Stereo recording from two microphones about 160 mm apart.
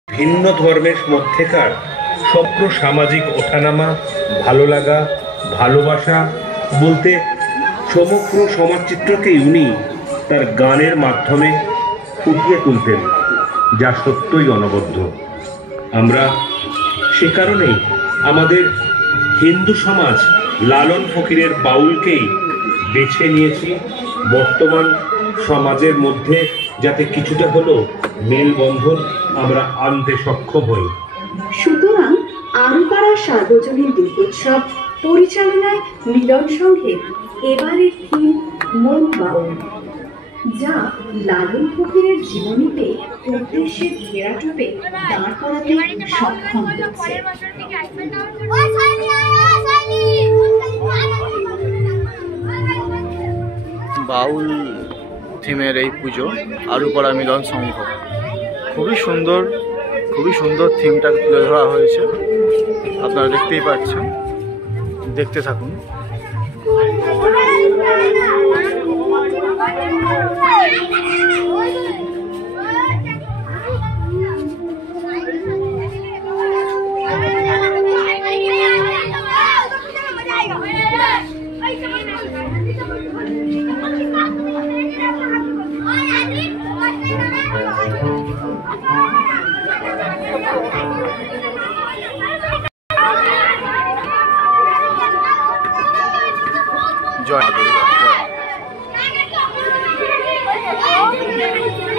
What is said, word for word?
ভিন্ন ধর্মের মধ্যেকার সক্র সামাজিক ওঠানামা, ভালো লাগা, ভালোবাসা বলতে সমগ্র সমাজচিত্রকেই উনি তার গানের মাধ্যমে ফুটিয়ে তুলতেন, যা সত্যই অনবদ্য। আমরা সে কারণেই আমাদের হিন্দু সমাজ লালন ফকিরের বাউলকেই বেছে নিয়েছি বর্তমান সমাজের মধ্যে, যাতে কিছুটা হলেও মেলবন্ধন আমরা আনতে সক্ষম হই। সুতরাং আরুপাড়া সার্বজনীন দুর্গোৎসব পরিচালনায় মিলন সংঘের এবারের থিম মন বাউল, যা লালন ফকিরের জীবনীতে উদ্দেশ্যের ঘেরাটোপে দাঁড় করাতে সক্ষম হচ্ছে। বাউল থিমের এই পুজো আরুপাড়া মিলন সংঘ, খুবই সুন্দর খুবই সুন্দর থিমটা তুলে ধরা হয়েছে, আপনারা দেখতেই পাচ্ছেন, দেখতে থাকুন। জয়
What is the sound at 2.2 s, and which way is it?
Speech, 50° left (ahead or behind).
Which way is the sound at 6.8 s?
40° left (ahead or behind).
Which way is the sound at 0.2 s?
90° left.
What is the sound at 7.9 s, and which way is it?
A man's voice, 90° left.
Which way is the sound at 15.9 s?
30° left (ahead or behind).